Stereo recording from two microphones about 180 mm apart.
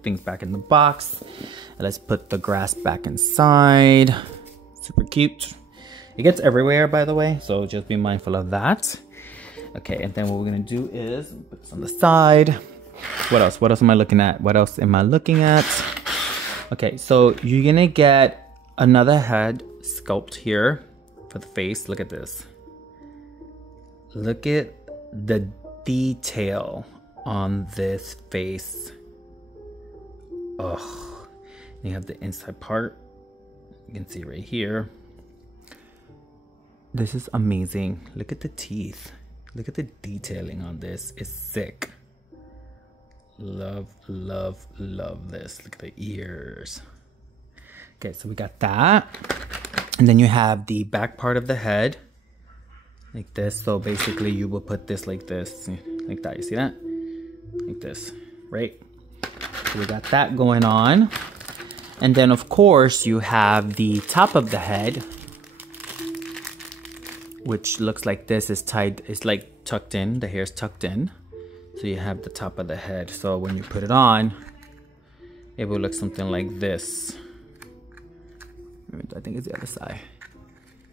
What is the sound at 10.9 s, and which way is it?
Speech, 15° left (ahead or behind).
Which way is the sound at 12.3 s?
35° right (ahead or behind).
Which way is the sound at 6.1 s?
20° right (ahead or behind).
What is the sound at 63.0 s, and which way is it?
Speech, 5° right (ahead or behind).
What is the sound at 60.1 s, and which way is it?
Speech, 25° right (ahead or behind).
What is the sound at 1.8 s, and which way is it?
Speech, 15° right (ahead or behind).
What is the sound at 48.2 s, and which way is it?
Speech, 30° right (ahead or behind).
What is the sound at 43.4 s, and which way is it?
Speech, centre (ahead or behind).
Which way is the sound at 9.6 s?
5° left (ahead or behind).